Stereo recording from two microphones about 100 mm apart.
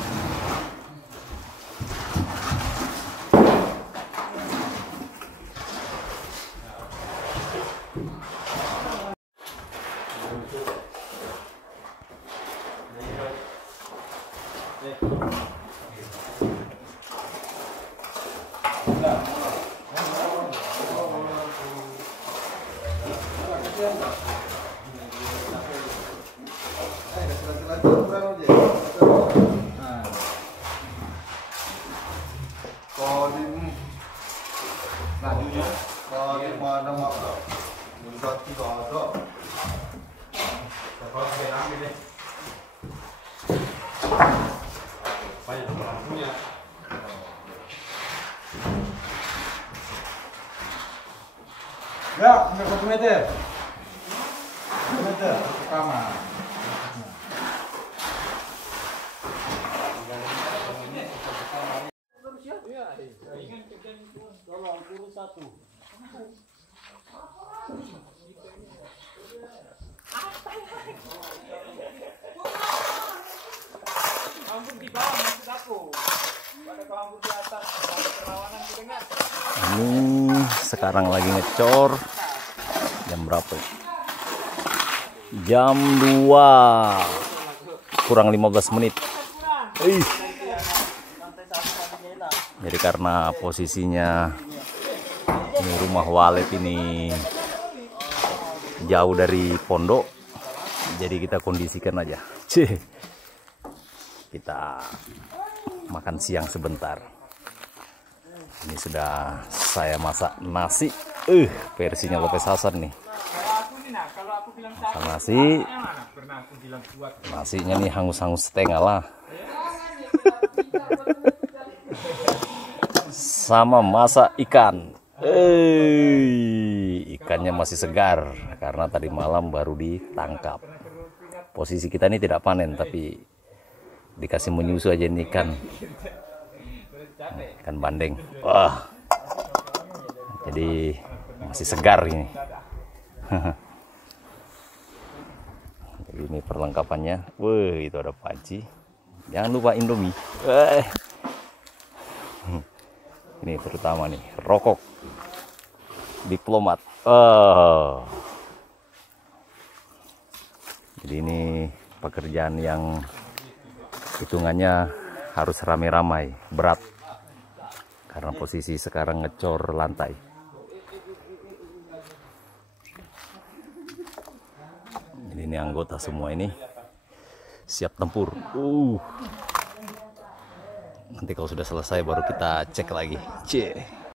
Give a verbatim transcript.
나중에 거기 뭐 하나 먹어 물도 튀어서 자 거기에 남기네 빨리 좀 나쁘냐 야 이거 좀 해야 돼 좀 해야 돼 잠깐만 Tolong turun satu. Ampun di bawah maksud aku. Pada ampun di atas perlawanan kita dengar. Ini sekarang lagi ngecor. Jam berapa? Jam dua kurang lima belas menit. Ih. Jadi karena posisinya ini rumah Walid ini jauh dari pondok, jadi kita kondisikan aja. Cih. Kita makan siang sebentar. Ini sudah saya masak nasi, uh, versinya Lopez Hasan nih. Masak nasi, nasinya nih hangus-hangus setengah lah. Sama masak ikan, eh, ikannya masih segar karena tadi malam baru ditangkap. Posisi kita ini tidak panen tapi dikasih menyusu aja ini ikan, ikan bandeng. Wah, jadi masih segar ini. Jadi ini perlengkapannya. Wah, itu ada panci. Jangan lupa Indomie. Eh. Ini terutama nih rokok diplomat. Oh. Jadi ini pekerjaan yang hitungannya harus ramai-ramai, berat karena posisi sekarang ngecor lantai. Jadi ini anggota semua ini siap tempur. Uh. Nanti kalau sudah selesai baru kita cek lagi. Cie.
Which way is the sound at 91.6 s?
10° left (ahead or behind).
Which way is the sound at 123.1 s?
Centre (ahead or behind).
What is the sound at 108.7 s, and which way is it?
Speech, 5° left (ahead or behind).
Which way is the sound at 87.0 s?
Centre (ahead or behind).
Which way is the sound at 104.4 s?
15° left (ahead or behind).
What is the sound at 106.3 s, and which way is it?
Speech, 20° left (ahead or behind).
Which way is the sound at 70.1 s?
20° right (ahead or behind).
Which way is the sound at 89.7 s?
15° left (ahead or behind).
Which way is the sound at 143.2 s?
25° left (ahead or behind).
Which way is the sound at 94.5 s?
20° left (ahead or behind).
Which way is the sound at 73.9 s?
20° left (ahead or behind).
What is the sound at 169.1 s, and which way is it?
Speech, 45° left (ahead or behind).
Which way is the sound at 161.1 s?
15° left (ahead or behind).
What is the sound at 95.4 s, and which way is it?
Dishes, 40° left (ahead or behind).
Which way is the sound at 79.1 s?
30° left (ahead or behind).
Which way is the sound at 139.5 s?
20° left (ahead or behind).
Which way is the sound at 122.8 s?
30° left (ahead or behind).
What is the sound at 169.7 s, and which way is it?
Speech, 30° left (ahead or behind).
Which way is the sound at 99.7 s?
15° left (ahead or behind).